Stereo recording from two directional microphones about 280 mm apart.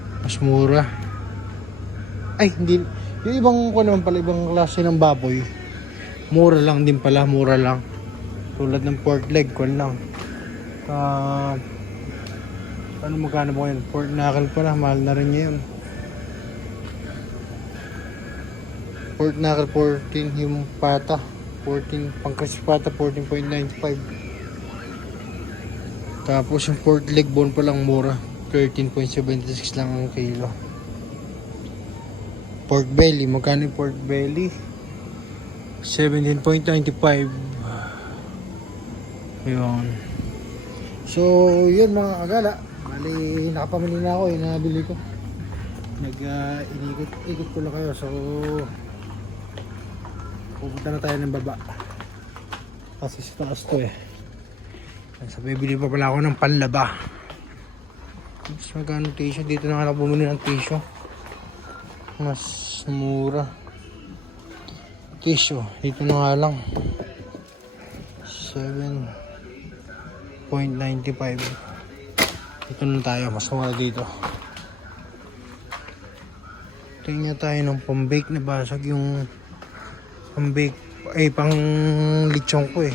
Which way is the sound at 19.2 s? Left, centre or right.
Centre.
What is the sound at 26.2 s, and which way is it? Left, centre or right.
A man's voice, centre.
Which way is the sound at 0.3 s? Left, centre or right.
Centre.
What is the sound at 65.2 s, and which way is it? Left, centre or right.
Speech, centre.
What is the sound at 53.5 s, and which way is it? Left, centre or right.
Speech, right.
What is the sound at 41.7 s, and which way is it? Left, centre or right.
Speech, centre.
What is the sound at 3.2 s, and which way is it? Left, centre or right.
A man's voice, right.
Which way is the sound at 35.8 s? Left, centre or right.
Centre.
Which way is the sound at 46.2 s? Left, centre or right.
Centre.